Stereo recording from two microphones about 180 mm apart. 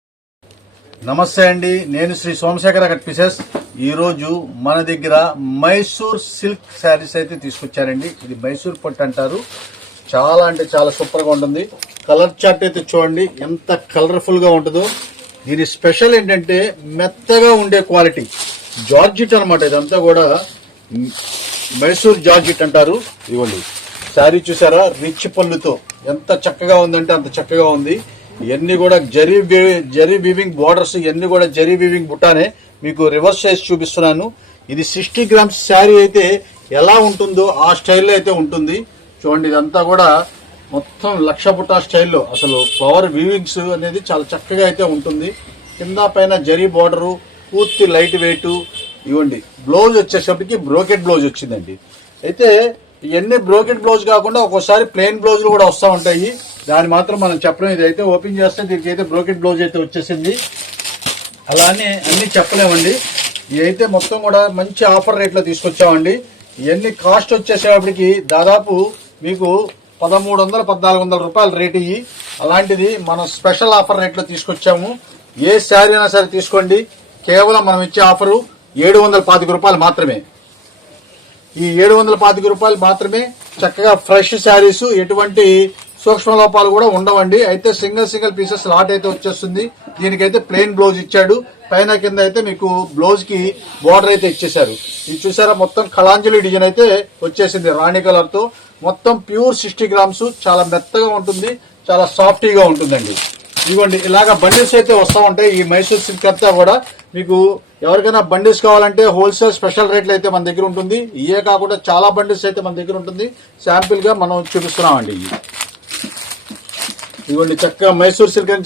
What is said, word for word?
నమస్తే అండి, నేను శ్రీ సోమశేఖర్ కట్ పీసెస్. ఈ రోజు మన దగ్గర మైసూర్ సిల్క్ శారీస్ అయితే తీసుకొచ్చారండి. ఇది మైసూర్ పట్టు అంటారు. చాలా అంటే చాలా సూపర్ గా ఉంటుంది. కలర్ చార్ట్ అయితే చూడండి ఎంత కలర్ఫుల్ గా ఉంటుందో. దీని స్పెషల్ ఏంటంటే మెత్తగా ఉండే క్వాలిటీ జార్జిట్ అనమాట. ఇదంతా కూడా మైసూర్ జార్జిట్ అంటారు. ఇవ్వండి శారీ చూసారా, రిచ్ పళ్ళుతో ఎంత చక్కగా ఉందంటే అంత చక్కగా ఉంది. ఇవన్నీ కూడా జరీ జరీ వీవింగ్ బోర్డర్స్, ఇవన్నీ కూడా జరీ వీవింగ్ బుట్టానే. మీకు రివర్స్ చేసి చూపిస్తున్నాను. ఇది సిక్స్టీ గ్రామ్స్ శారీ అయితే ఎలా ఉంటుందో ఆ స్టైల్లో అయితే ఉంటుంది. చూడండి ఇదంతా కూడా మొత్తం లక్ష బుట్టా స్టైల్లో. అసలు ఫ్లవర్ వీవింగ్స్ అనేది చాలా చక్కగా అయితే ఉంటుంది. కింద పైన జరీ బోర్డరు, పూర్తి లైట్ వెయిట్. ఇవ్వండి బ్లౌజ్ వచ్చేసరికి బ్రోకెట్ బ్లౌజ్ వచ్చిందండి. అయితే ఇవన్నీ బ్రోకెట్ బ్లౌజ్ కాకుండా ఒక్కోసారి ప్లెయిన్ బ్లౌజులు కూడా వస్తూ ఉంటాయి. దాని మాత్రం మనం చెప్పలేము. ఇది అయితే ఓపెన్ చేస్తే దీనికి అయితే బ్రోకెట్ బ్లౌజ్ అయితే వచ్చేసింది. అలానే అన్ని చెప్పలేమండి. ఇవి అయితే మొత్తం కూడా మంచి ఆఫర్ రేట్లో తీసుకొచ్చామండి. ఇవన్నీ కాస్ట్ వచ్చేసేపటికి దాదాపు మీకు పదమూడు వందల పద్నాలుగు వందల రూపాయలు రేట్ ఇవి. అలాంటిది మనం స్పెషల్ ఆఫర్ రేట్లో తీసుకొచ్చాము. ఏ శారీ అయినా సరే తీసుకోండి, కేవలం మనం ఇచ్చే ఆఫరు ఏడు వందల పాతిక రూపాయలు మాత్రమే. ఈ ఏడు వందల పాతిక రూపాయలు మాత్రమే. చక్కగా ఫ్రెష్ శారీస్, ఎటువంటి సూక్ష్మ లోపాలు కూడా ఉండవండి. అయితే సింగిల్ సింగిల్ పీసెస్ లాట్ అయితే వచ్చేస్తుంది. దీనికైతే ప్లెయిన్ బ్లౌజ్ ఇచ్చాడు. పైన కింద అయితే మీకు బ్లౌజ్ కి బోర్డర్ అయితే ఇచ్చేశారు. ఇది చూసారా, మొత్తం కలాంజలి డిజైన్ అయితే వచ్చేసింది రాణి కలర్ తో. మొత్తం ప్యూర్ సిక్స్టీ గ్రామ్స్. చాలా మెత్తగా ఉంటుంది, చాలా సాఫ్టీగా ఉంటుందండి. ఇదిగోండి ఇలాగా బండిల్స్ అయితే వస్తూ ఉంటాయి. ఈ మైసూర్ సిల్క్ అంతా కూడా మీకు ఎవరికైనా బండిల్స్ కావాలంటే హోల్సేల్ స్పెషల్ రేట్లు అయితే మన దగ్గర ఉంటుంది. ఇవే కాకుండా చాలా బండిల్స్ అయితే మన దగ్గర ఉంటుంది. శాంపిల్ గా మనం చూపిస్తున్నామండి. ఇదిగోండి చక్కగా మైసూర్ సిల్క్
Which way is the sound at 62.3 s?
55° left (ahead or behind).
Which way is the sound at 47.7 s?
30° left (ahead or behind).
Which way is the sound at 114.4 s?
10° left (ahead or behind).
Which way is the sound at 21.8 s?
55° left (ahead or behind).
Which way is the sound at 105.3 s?
50° left (ahead or behind).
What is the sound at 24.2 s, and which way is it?
Speech, 35° left (ahead or behind).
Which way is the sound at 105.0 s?
30° left (ahead or behind).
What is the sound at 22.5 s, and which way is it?
Speech, 45° left (ahead or behind).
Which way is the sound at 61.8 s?
45° left (ahead or behind).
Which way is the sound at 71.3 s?
40° left (ahead or behind).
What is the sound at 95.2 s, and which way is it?
Speech, 30° left (ahead or behind).